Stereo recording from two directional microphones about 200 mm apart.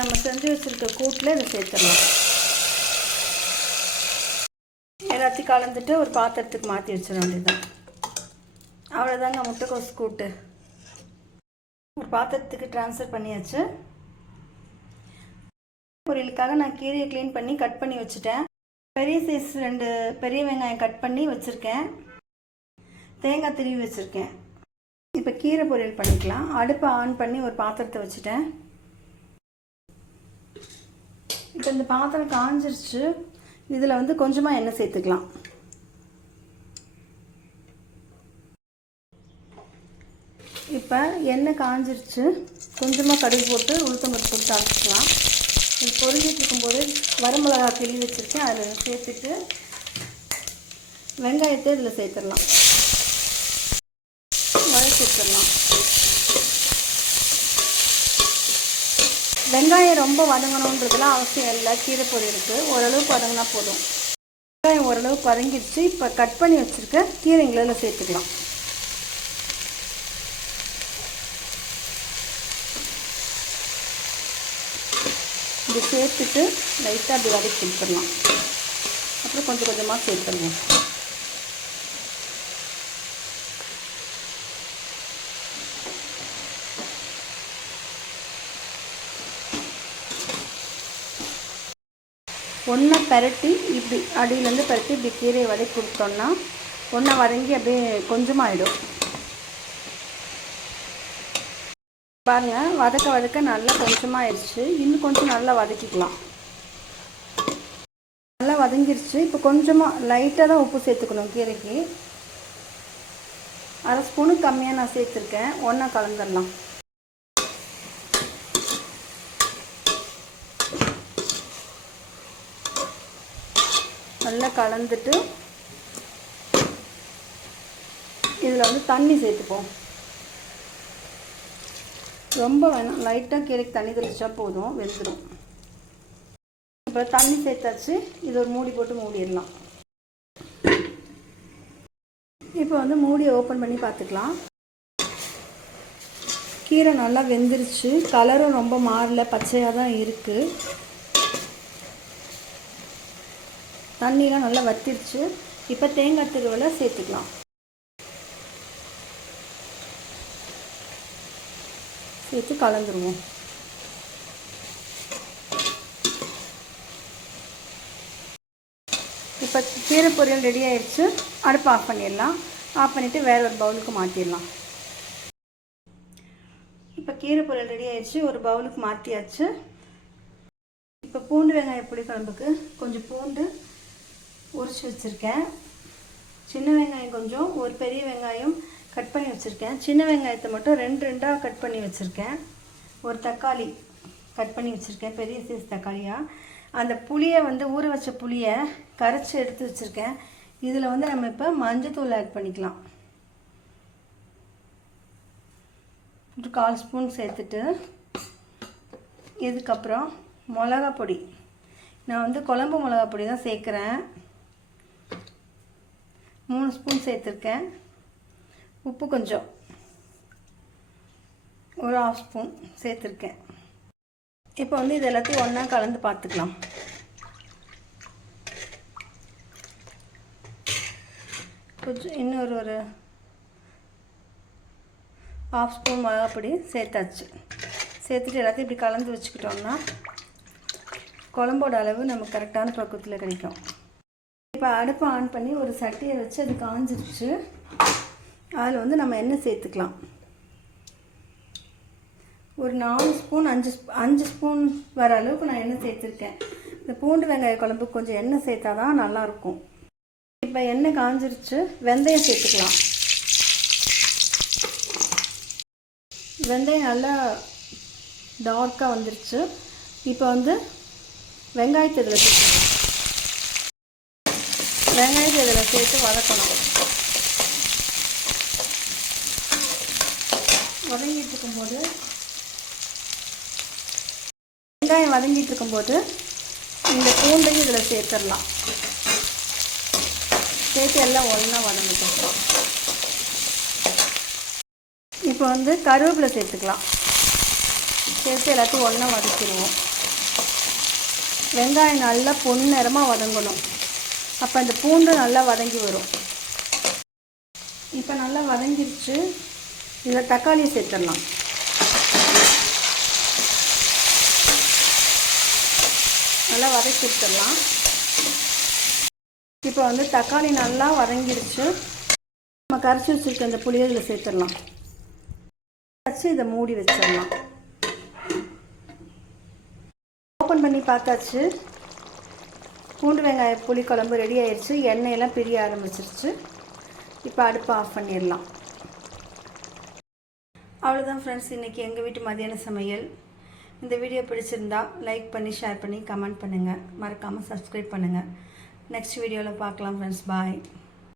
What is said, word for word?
நம்ம செஞ்சு வச்சுருக்க கூட்டில் இதை சேர்த்துடலாம். எல்லாத்தையும் கலந்துட்டு ஒரு பாத்திரத்துக்கு மாற்றி வச்சிட வேண்டியதுதான். அவ்வளோதாங்க முட்டைக்கோஸ் கூட்டு. ஒரு பாத்திரத்துக்கு ட்ரான்ஸ்ஃபர் பண்ணியாச்சு. பொரியலுக்காக நான் கீரையை க்ளீன் பண்ணி கட் பண்ணி வச்சுட்டேன். பெரிய சைஸ் ரெண்டு பெரிய வெங்காயம் கட் பண்ணி வச்சுருக்கேன். தேங்காய் திருவி வச்சுருக்கேன். இப்போ கீரை பொரியல் பண்ணிக்கலாம். அடுப்பை ஆன் பண்ணி ஒரு பாத்திரத்தை வச்சுட்டேன். இப்போ இந்த பாத்திரம் காஞ்சிருச்சு. இதில் வந்து கொஞ்சமாக எண்ணெய் சேர்த்துக்கலாம். இப்போ எண்ணெய் காஞ்சிருச்சு. கொஞ்சமாக கடுகு போட்டு உளுத்தம்பருப்பு போட்டு அரைச்சிக்கலாம். இது பொரிஞ்சிட்டு இருக்கும்போது வரமிளகா கிள்ளி வச்சுருக்கேன். அதில் சேர்த்துட்டு வெங்காயத்தை இதில் சேர்த்துடலாம். வதக்கி வச்சிடலாம். வெங்காயம் ரொம்ப வதங்கணுன்றதுலாம் அவசியம் இல்லை. கீரை பொரியலுக்கு ஓரளவுக்கு வதங்கினா போதும். வெங்காயம் ஓரளவுக்கு வதங்கிடுச்சு. இப்போ கட் பண்ணி வச்சுருக்க கீரைங்களில் சேர்த்துக்கலாம். இது சேர்த்துட்டு லைட்டாக அப்படி வதக்கி கொடுத்துடலாம். அப்புறம் கொஞ்சம் கொஞ்சமாக சேர்த்துடலாம். ஒன்றை பரட்டி இப்படி அடியிலேருந்து பரட்டி இப்படி கீரையை வதக்கி கொடுத்தோன்னா ஒன்றை வதங்கி அப்படியே கொஞ்சமாக ஆகிடும். பாருங்கள், வதக்க வதக்க நல்லா கொஞ்சமாக ஆயிடுச்சு. இன்னும் கொஞ்சம் நல்லா வதக்கிக்கலாம். நல்லா வதங்கிருச்சு. இப்போ கொஞ்சமாக லைட்டாக தான் உப்பு சேர்த்துக்கணும். கீரைக்கு அரை ஸ்பூனு கம்மியாக நான் சேர்த்துருக்கேன். ஒன்றா கலந்துடலாம். நல்லா கலந்துட்டு இதில் வந்து தண்ணி சேர்த்துப்போம். ரொம்ப வேணாம், லைட்டாக கீரைக்கு தண்ணி தெளிச்சா போதும், வெந்துடும். இப்போ தண்ணி சேர்த்தாச்சு. இது ஒரு மூடி போட்டு மூடிடலாம். இப்போ வந்து மூடியை ஓப்பன் பண்ணி பார்த்துக்கலாம். கீரை நல்லா வெந்துருச்சு. கலரும் ரொம்ப மாறல, பச்சையாக தான் இருக்குது. தண்ணியெலாம் நல்லா வத்திருச்சு. இப்போ தேங்காய் திருவலை சேர்த்துக்கலாம். சேர்த்து கலந்துருவோம். இப்போ கீரை பொரியல் ரெடி ஆயிடுச்சு. அடுப்பு ஆஃப் பண்ணிடலாம். ஆஃப் பண்ணிவிட்டு வேற ஒரு பவுலுக்கு மாற்றிடலாம். இப்போ கீரை பொரியல் ரெடி ஆயிடுச்சு, ஒரு பவுலுக்கு மாற்றியாச்சு. இப்போ பூண்டு வெங்காயம் புளிக்குழம்புக்கு கொஞ்சம் பூண்டு உரிச்சு வச்சுருக்கேன். சின்ன வெங்காயம் கொஞ்சம், ஒரு பெரிய வெங்காயம் கட் பண்ணி வச்சுருக்கேன். சின்ன வெங்காயத்தை மட்டும் ரெண்டு ரெண்டாக கட் பண்ணி வச்சுருக்கேன். ஒரு தக்காளி கட் பண்ணி வச்சுருக்கேன், பெரிய சைஸ் தக்காளியாக. அந்த புளியை வந்து ஊற வச்ச புளியை கரைச்சி எடுத்து வச்சுருக்கேன். இதில் வந்து நம்ம இப்போ மஞ்சத்தூள் ஆட் பண்ணிக்கலாம். ஒரு கால் ஸ்பூன் சேர்த்துட்டு இதுக்கப்புறம் மிளகா பொடி, நான் வந்து குழம்பு மிளகா பொடி தான் சேர்க்குறேன், மூணு ஸ்பூன் சேர்த்துருக்கேன். உப்பு கொஞ்சம் ஒரு ஹாஃப் ஸ்பூன் சேர்த்துருக்கேன். இப்போ வந்து இது எல்லாத்தையும் ஒன்றா கலந்து பார்த்துக்கலாம். கொஞ்சம் இன்னொரு ஒரு ஹாஃப் ஸ்பூன் மிளகாப்பொடி சேர்த்தாச்சு. சேர்த்துட்டு எல்லாத்தையும் இப்படி கலந்து வச்சுக்கிட்டோம்னா குழம்போட அளவு நமக்கு கரெக்டான பக்குவத்தில் கிடைக்கும். இப்போ அடுப்பை ஆன் பண்ணி ஒரு சட்டியை வச்சு அது காஞ்சிருச்சு. அதில் வந்து நம்ம எண்ணெய் சேர்த்துக்கலாம். ஒரு நாலு ஸ்பூன் அஞ்சு அஞ்சு ஸ்பூன் வர அளவுக்கு நான் எண்ணெய் சேர்த்துருக்கேன். இந்த பூண்டு வெங்காய குழம்புக்கு கொஞ்சம் எண்ணெய் சேர்த்தா தான் நல்லாயிருக்கும். இப்போ எண்ணெய் காஞ்சிருச்சு, வெந்தயம் சேர்த்துக்கலாம். வெந்தயம் நல்லா டார்க்காக வந்துருச்சு. இப்போ வந்து வெங்காயத்தை இதில் சேர்த்துக்கலாம். வெங்காயத்தை இதில் சேர்த்து வதக்கணும். வதங்கிட்டு இருக்கும்போது வெங்காயம் வதங்கிட்டு இருக்கும்போது இந்த பூண்டையும் இதில் சேர்த்துடலாம். சேர்த்து எல்லாம் ஒன்றா வதங்கிட்டோம். இப்போ வந்து கருவேப்பிலை சேர்த்துக்கலாம். சேர்த்து எல்லாத்தையும் ஒன்றா வதக்கிடுவோம். வெங்காயம் நல்லா பொன்னிறமாக வதங்கணும். அப்போ இந்த பூண்டு நல்லா வதங்கி வரும். இப்போ நல்லா வதங்கிருச்சு. இதில் தக்காளியை சேர்த்துடலாம். நல்லா வதக்கி எடுத்துடலாம். இப்போ வந்து தக்காளி நல்லா வதங்கிருச்சு. நம்ம கரைச்சி வச்சுருக்க இந்த புளியை இதில் சேர்த்துடலாம். வச்சு இதை மூடி வச்சிடலாம். ஓப்பன் பண்ணி பார்த்தாச்சு. பூண்டு வெங்காய புளி குழம்பு ரெடி ஆயிடுச்சு. எண்ணெயெல்லாம் பிரிய ஆரம்பிச்சிருச்சு. இப்போ அடுப்பை ஆஃப் பண்ணிடலாம். அவ்வளோதான் ஃப்ரெண்ட்ஸ், இன்றைக்கி எங்கள் வீட்டு மதியான சமையல். இந்த வீடியோ பிடிச்சிருந்தா லைக் பண்ணி, ஷேர் பண்ணி, கமெண்ட் பண்ணுங்கள். மறக்காமல் சப்ஸ்கிரைப் பண்ணுங்கள். நெக்ஸ்ட் வீடியோவில் பார்க்கலாம் ஃப்ரெண்ட்ஸ். பாய்.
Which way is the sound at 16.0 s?
5° right (ahead or behind).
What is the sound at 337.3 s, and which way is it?
Speech, 15° right (ahead or behind).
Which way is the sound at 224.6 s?
Centre (ahead or behind).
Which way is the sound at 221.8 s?
5° right (ahead or behind).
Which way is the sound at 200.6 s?
Centre (ahead or behind).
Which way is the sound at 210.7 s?
10° right (ahead or behind).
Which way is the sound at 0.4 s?
25° left (ahead or behind).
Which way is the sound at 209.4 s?
5° right (ahead or behind).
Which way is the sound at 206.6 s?
5° right (ahead or behind).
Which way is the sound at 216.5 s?
Centre (ahead or behind).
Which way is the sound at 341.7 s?
Centre (ahead or behind).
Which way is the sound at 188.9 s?
15° right (ahead or behind).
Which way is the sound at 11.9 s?
5° right (ahead or behind).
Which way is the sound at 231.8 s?
Centre (ahead or behind).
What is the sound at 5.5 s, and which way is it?
Speech, centre (ahead or behind).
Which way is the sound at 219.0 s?
5° right (ahead or behind).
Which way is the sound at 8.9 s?
5° right (ahead or behind).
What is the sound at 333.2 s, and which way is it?
Speech, 10° right (ahead or behind).